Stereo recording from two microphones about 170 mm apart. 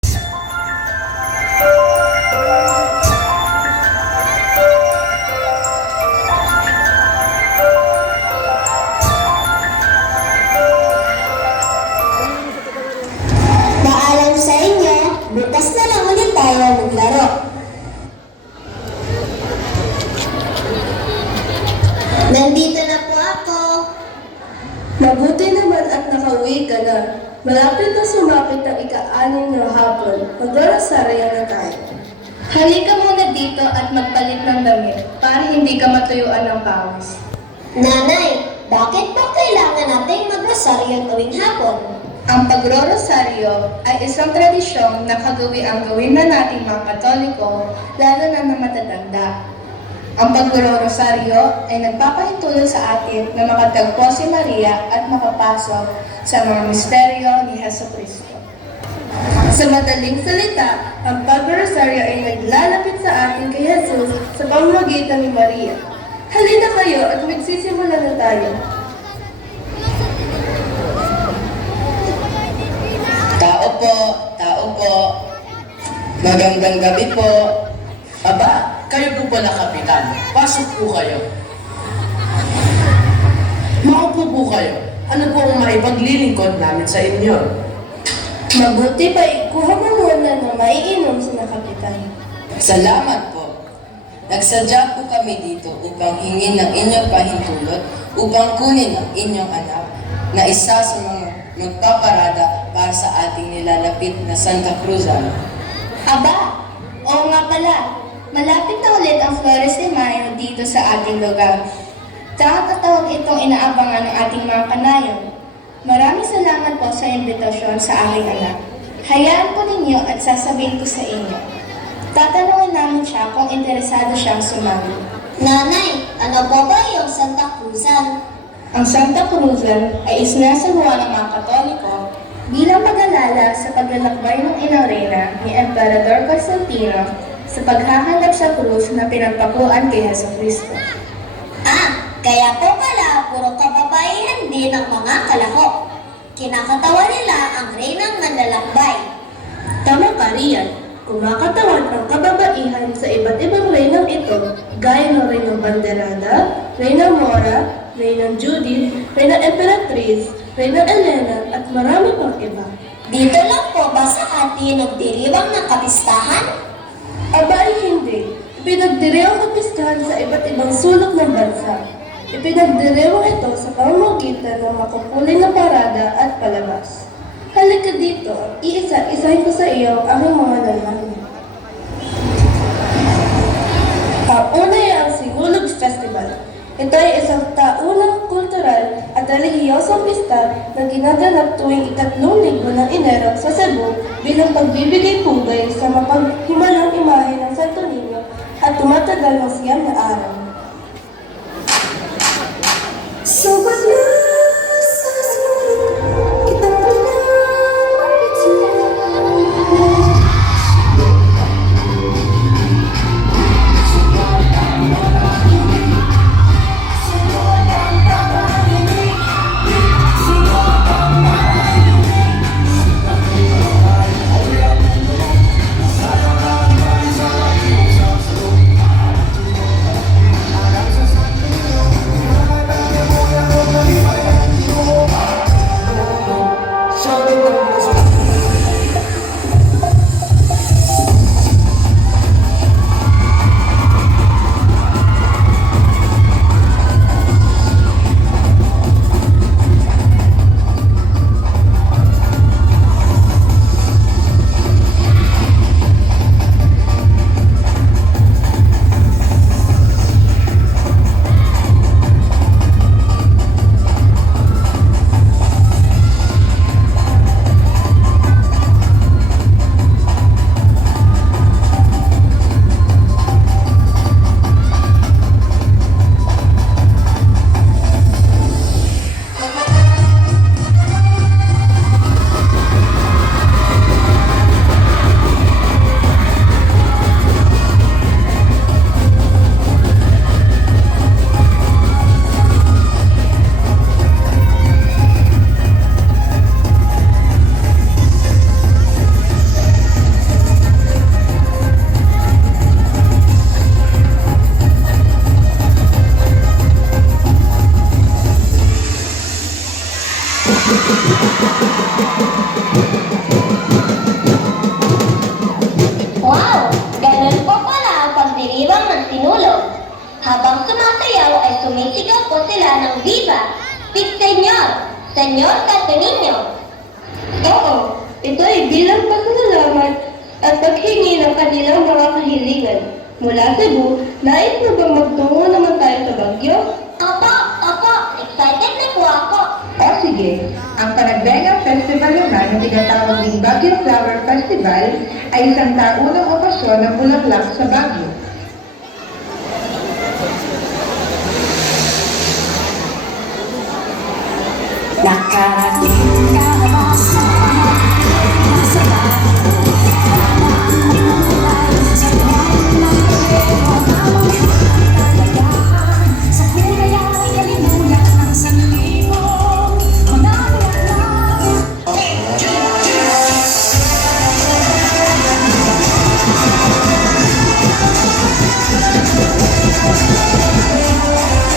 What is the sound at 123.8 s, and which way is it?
A woman's voice, 55° right (ahead or behind).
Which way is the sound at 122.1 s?
55° right (ahead or behind).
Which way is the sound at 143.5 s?
60° right (ahead or behind).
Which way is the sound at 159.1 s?
55° right (ahead or behind).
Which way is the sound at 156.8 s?
55° right (ahead or behind).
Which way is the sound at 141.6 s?
60° right (ahead or behind).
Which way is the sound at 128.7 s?
55° right (ahead or behind).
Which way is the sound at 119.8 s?
55° right (ahead or behind).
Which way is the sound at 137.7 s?
60° right (ahead or behind).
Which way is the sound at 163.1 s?
55° right (ahead or behind).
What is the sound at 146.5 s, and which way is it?
A woman's voice, 60° right (ahead or behind).